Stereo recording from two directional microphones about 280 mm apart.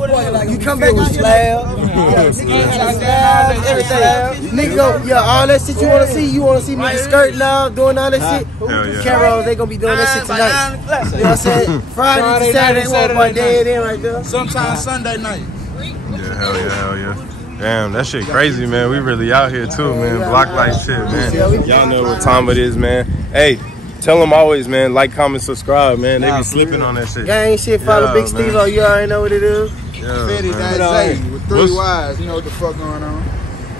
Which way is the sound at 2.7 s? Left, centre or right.
Centre.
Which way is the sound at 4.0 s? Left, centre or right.
Centre.